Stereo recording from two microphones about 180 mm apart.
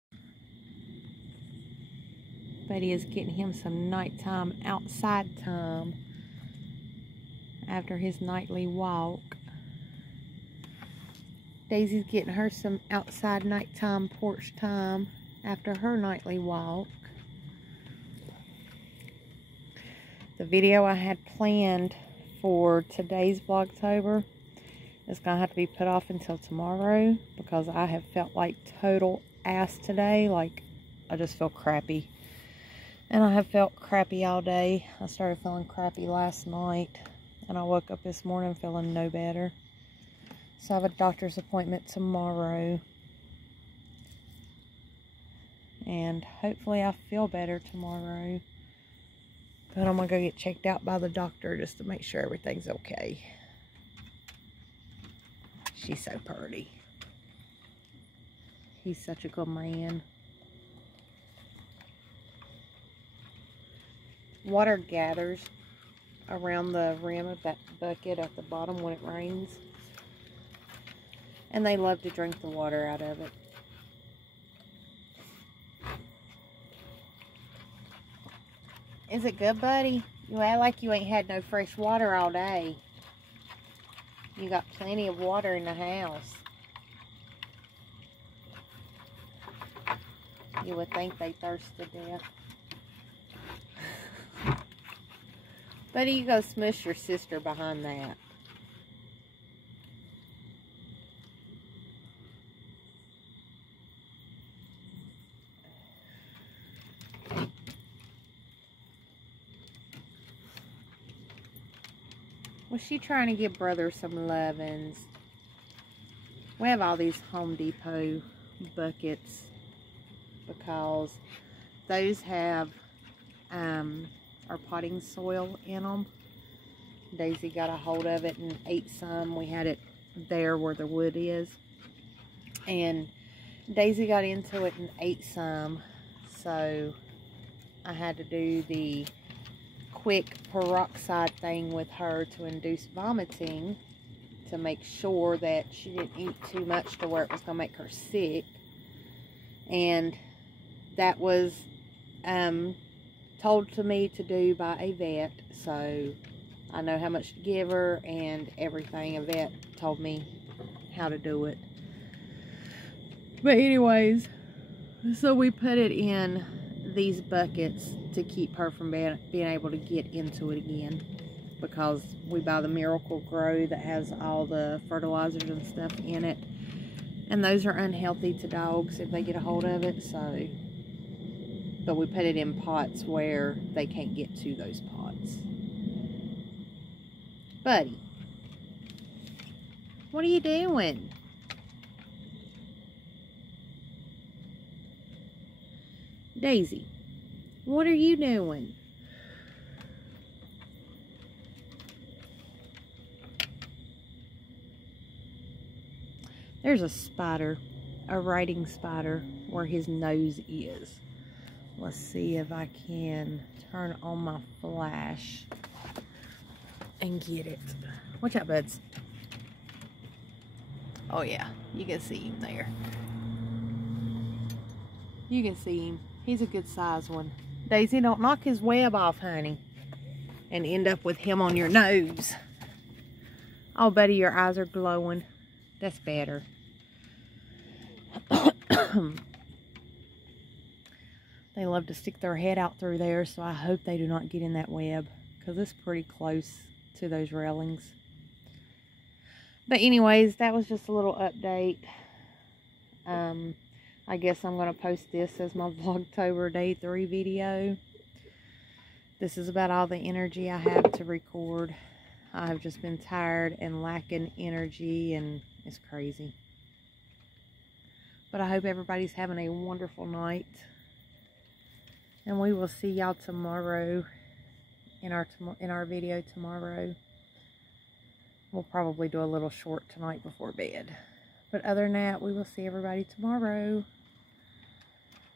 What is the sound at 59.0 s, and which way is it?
Speech, 10° left (ahead or behind).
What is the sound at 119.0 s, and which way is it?
Speech, 10° right (ahead or behind).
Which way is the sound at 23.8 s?
10° right (ahead or behind).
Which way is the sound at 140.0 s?
10° right (ahead or behind).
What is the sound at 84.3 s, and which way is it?
Speech, 5° right (ahead or behind).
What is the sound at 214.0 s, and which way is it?
Speech, 5° right (ahead or behind).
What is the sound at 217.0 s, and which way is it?
Speech, 20° left (ahead or behind).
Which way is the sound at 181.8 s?
5° right (ahead or behind).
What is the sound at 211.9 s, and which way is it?
Speech, 15° left (ahead or behind).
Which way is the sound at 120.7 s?
10° right (ahead or behind).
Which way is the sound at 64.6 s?
10° right (ahead or behind).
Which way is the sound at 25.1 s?
10° right (ahead or behind).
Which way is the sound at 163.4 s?
10° right (ahead or behind).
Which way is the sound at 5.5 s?
10° left (ahead or behind).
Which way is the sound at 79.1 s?
15° right (ahead or behind).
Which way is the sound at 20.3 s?
15° right (ahead or behind).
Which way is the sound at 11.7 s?
10° right (ahead or behind).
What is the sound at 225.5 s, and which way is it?
A woman's voice, 30° right (ahead or behind).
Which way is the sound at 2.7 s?
10° right (ahead or behind).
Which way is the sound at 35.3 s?
20° left (ahead or behind).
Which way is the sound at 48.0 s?
10° left (ahead or behind).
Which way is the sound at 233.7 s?
10° left (ahead or behind).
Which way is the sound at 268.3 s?
Centre (ahead or behind).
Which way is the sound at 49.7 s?
15° left (ahead or behind).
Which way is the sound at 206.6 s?
5° right (ahead or behind).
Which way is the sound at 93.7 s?
10° right (ahead or behind).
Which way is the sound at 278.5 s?
10° left (ahead or behind).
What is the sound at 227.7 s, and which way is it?
Speech, 10° right (ahead or behind).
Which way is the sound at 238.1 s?
5° left (ahead or behind).